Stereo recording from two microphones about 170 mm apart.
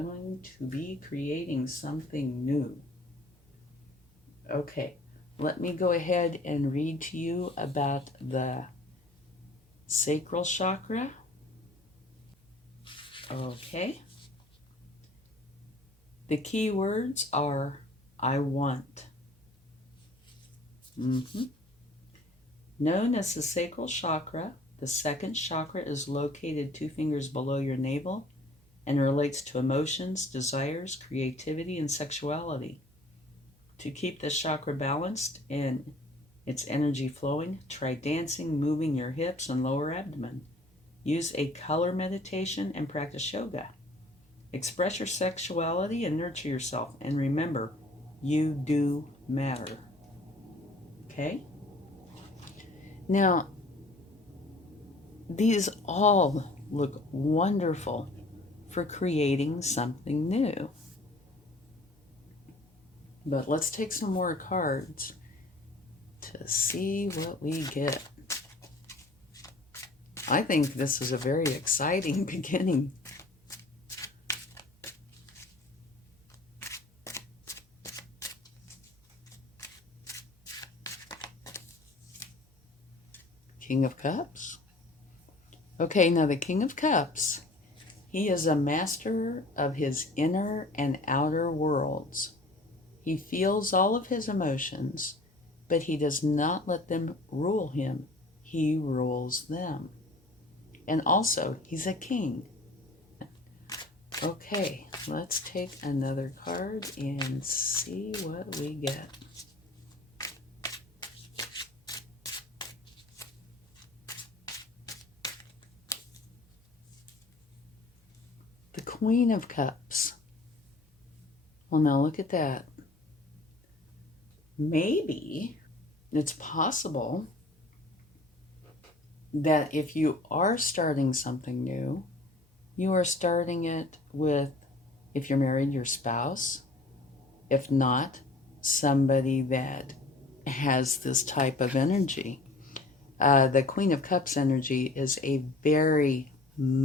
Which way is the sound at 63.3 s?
55° left (ahead or behind).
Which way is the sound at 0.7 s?
55° left (ahead or behind).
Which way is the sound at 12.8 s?
30° left (ahead or behind).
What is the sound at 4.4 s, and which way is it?
Speech, 60° left (ahead or behind).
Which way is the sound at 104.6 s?
60° left (ahead or behind).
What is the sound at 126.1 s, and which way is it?
Speech, 55° left (ahead or behind).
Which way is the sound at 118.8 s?
55° left (ahead or behind).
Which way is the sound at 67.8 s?
20° left (ahead or behind).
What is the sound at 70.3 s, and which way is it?
Speech, 55° left (ahead or behind).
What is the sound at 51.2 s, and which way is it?
Speech, 50° left (ahead or behind).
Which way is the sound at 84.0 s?
50° left (ahead or behind).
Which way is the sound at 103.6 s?
20° left (ahead or behind).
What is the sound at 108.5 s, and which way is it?
Speech, 25° left (ahead or behind).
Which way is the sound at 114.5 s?
20° left (ahead or behind).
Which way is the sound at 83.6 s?
55° left (ahead or behind).